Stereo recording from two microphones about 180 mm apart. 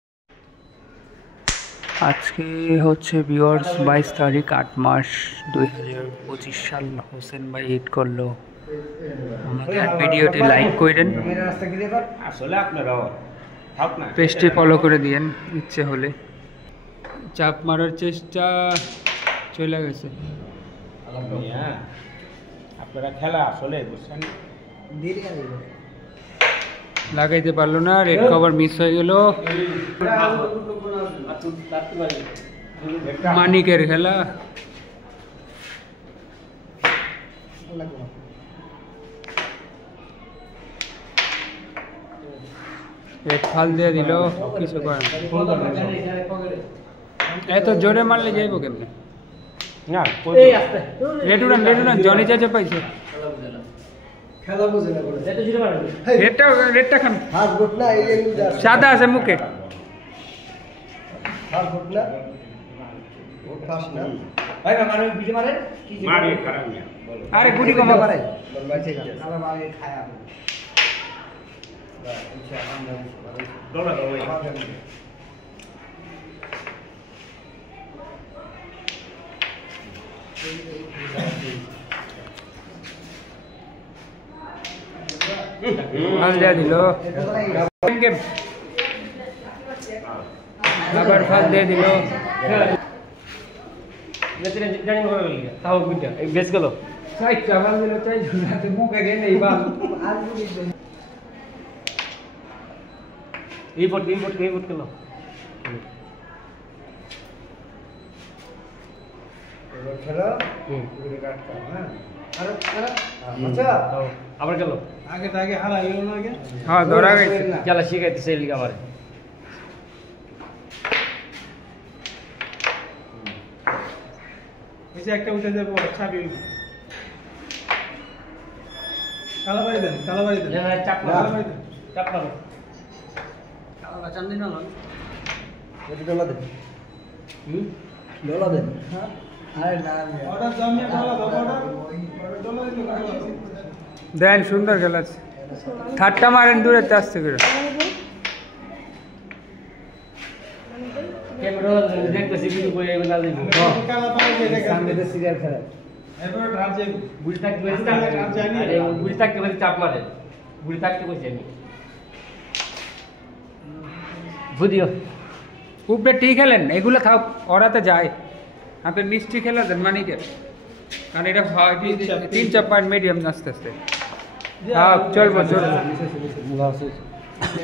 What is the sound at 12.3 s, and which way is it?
A man's voice, 30° right (ahead or behind).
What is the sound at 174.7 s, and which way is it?
A man's voice, 15° left (ahead or behind).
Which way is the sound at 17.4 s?
40° left (ahead or behind).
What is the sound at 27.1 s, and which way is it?
A man's voice, 25° left (ahead or behind).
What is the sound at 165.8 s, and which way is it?
A man's voice, 30° left (ahead or behind).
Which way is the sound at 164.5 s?
15° left (ahead or behind).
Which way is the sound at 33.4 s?
55° left (ahead or behind).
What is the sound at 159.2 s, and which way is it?
A man's voice, 15° left (ahead or behind).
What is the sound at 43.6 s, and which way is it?
A man's voice, 25° left (ahead or behind).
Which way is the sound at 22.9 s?
30° right (ahead or behind).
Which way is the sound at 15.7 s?
15° left (ahead or behind).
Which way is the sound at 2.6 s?
55° left (ahead or behind).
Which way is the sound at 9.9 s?
50° left (ahead or behind).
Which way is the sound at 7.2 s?
45° left (ahead or behind).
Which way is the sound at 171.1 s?
40° left (ahead or behind).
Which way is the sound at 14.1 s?
25° left (ahead or behind).